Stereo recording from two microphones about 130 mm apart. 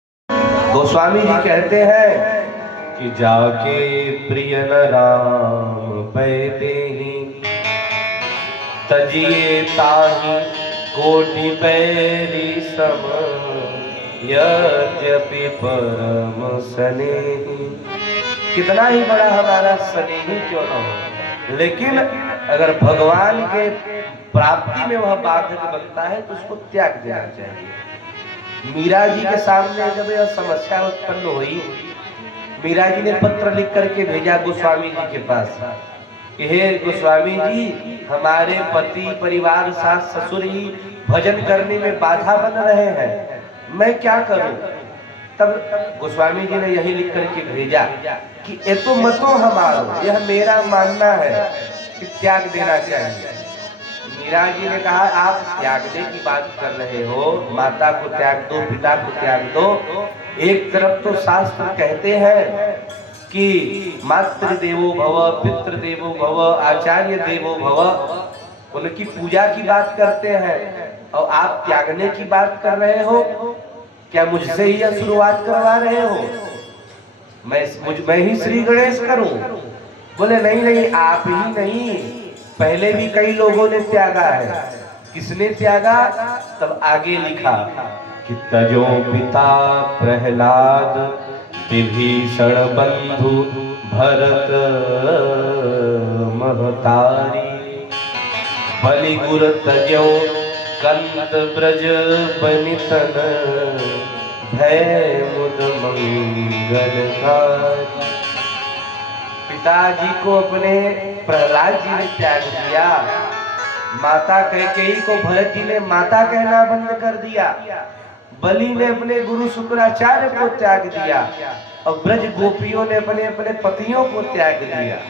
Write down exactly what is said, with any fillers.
गोस्वामी जी कहते हैं कि जाके प्रिय न राम पैते ही तजिए ताहि कोटि पैरी सम यद्यपि परम स्नेही। कितना ही बड़ा हमारा स्नेही क्यों न हो, लेकिन अगर भगवान के प्राप्ति में वह बाधक बनता है तो उसको त्याग देना चाहिए। मीरा जी के सामने जब यह समस्या उत्पन्न हुई, मीरा जी ने पत्र लिख करके भेजा गोस्वामी जी के पास कि हे गोस्वामी जी, हमारे पति परिवार सास ससुर ही भजन करने में बाधा बन रहे हैं, मैं क्या करूं? तब गोस्वामी जी ने यही लिख करके भेजा कि ये तो मतो हमारो, यह मेरा मानना है कि त्याग देना चाहिए। मीरा जी ने कहा आप त्यागने की बात कर रहे हो, माता को त्याग दो, पिता को त्याग दो। एक तरफ तो शास्त्र कहते हैं कि मातृ देवो भव, पितृ देवो भव, आचार्य देवो भव, उनकी पूजा की बात करते हैं, और आप त्यागने की बात कर रहे हो। क्या मुझसे ही यह शुरुआत करवा रहे हो? मैं मुझ मैं ही श्री गणेश करूं? बोले नहीं नहीं, आप ही नहीं, पहले भी कई लोगों ने त्यागा है। किसने त्यागा? तब आगे लिखा कि तजो पिता प्रहलाद, विभीषण बंधु भरत महतारी, बलि गुर तजो कंत ब्रज बनितन, भय मुद मंगलकारी। पिताजी को अपने प्रहलाद जी ने त्याग दिया, माता कैकेयी को भरत जी ने माता कहना बंद कर दिया, बलि ने अपने गुरु शुक्राचार्य को त्याग दिया, और ब्रज गोपियों ने अपने अपने पतियों को त्याग दिया।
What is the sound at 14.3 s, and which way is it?
Music, 25° right (ahead or behind).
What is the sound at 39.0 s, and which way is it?
Speech, 25° right (ahead or behind).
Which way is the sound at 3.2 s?
25° right (ahead or behind).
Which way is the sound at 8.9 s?
25° right (ahead or behind).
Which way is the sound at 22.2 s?
25° right (ahead or behind).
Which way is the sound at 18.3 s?
25° right (ahead or behind).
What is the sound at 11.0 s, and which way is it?
Music, 25° right (ahead or behind).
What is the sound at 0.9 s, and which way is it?
Music, 25° right (ahead or behind).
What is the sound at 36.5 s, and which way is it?
Speech, 25° right (ahead or behind).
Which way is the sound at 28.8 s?
25° right (ahead or behind).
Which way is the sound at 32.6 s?
25° right (ahead or behind).